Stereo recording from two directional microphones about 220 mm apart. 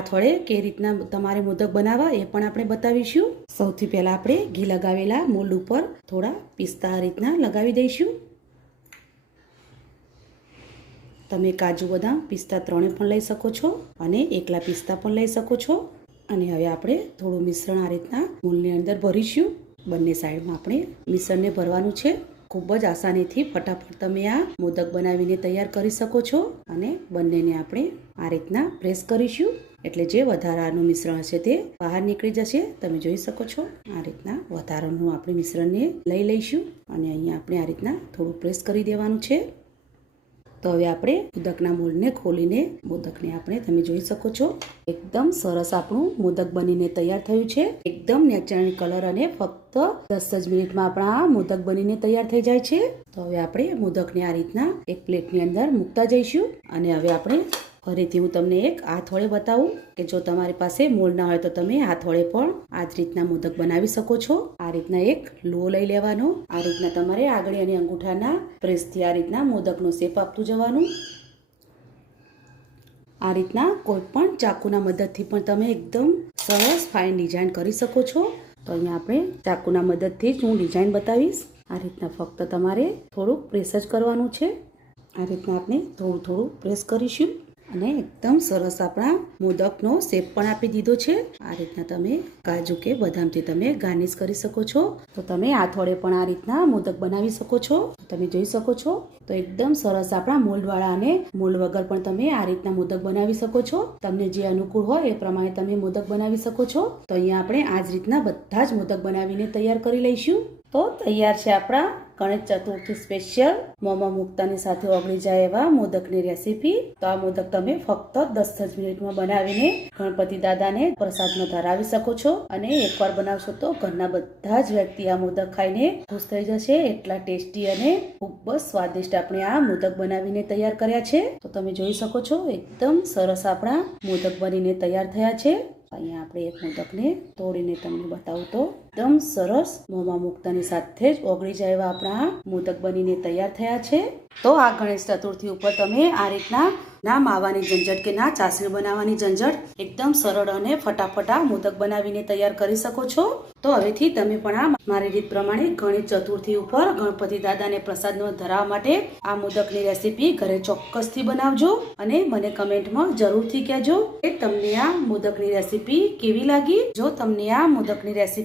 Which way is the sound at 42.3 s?
45° right (ahead or behind).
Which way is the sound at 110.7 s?
5° right (ahead or behind).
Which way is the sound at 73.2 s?
25° right (ahead or behind).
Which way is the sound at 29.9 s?
50° right (ahead or behind).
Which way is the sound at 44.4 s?
45° right (ahead or behind).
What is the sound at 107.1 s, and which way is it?
A woman's voice, 35° right (ahead or behind).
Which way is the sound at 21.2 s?
45° right (ahead or behind).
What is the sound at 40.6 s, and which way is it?
A woman's voice, 35° right (ahead or behind).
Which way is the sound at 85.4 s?
30° right (ahead or behind).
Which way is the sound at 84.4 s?
10° right (ahead or behind).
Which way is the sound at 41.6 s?
45° right (ahead or behind).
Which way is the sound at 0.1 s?
50° right (ahead or behind).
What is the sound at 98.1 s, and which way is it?
A woman's voice, 20° right (ahead or behind).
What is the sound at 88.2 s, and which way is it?
Speech, 45° right (ahead or behind).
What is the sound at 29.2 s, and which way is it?
A woman's voice, 35° right (ahead or behind).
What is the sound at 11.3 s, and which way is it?
Speech, 50° right (ahead or behind).